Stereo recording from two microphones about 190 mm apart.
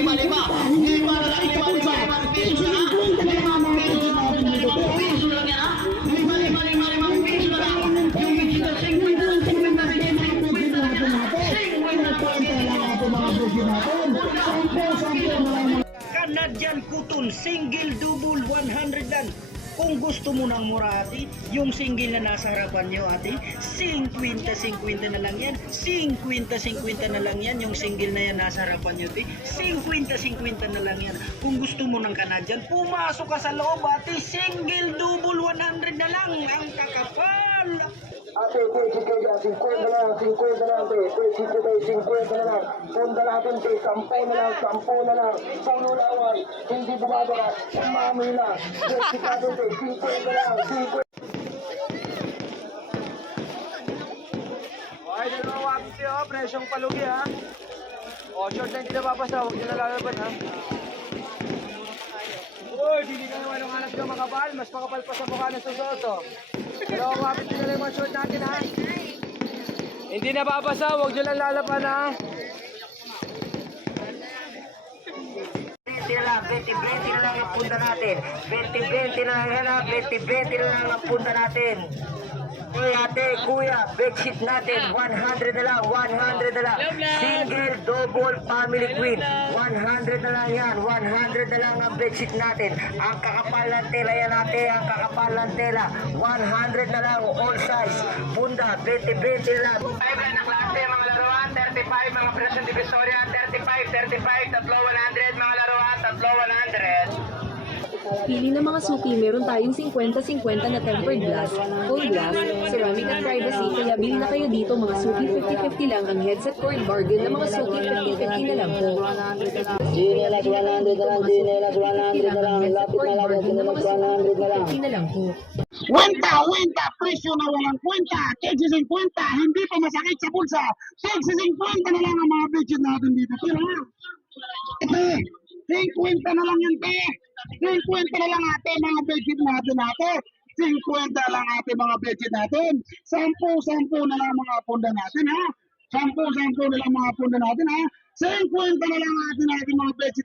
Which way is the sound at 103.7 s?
60° right (ahead or behind).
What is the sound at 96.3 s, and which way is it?
A man's voice, 60° right (ahead or behind).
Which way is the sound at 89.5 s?
55° right (ahead or behind).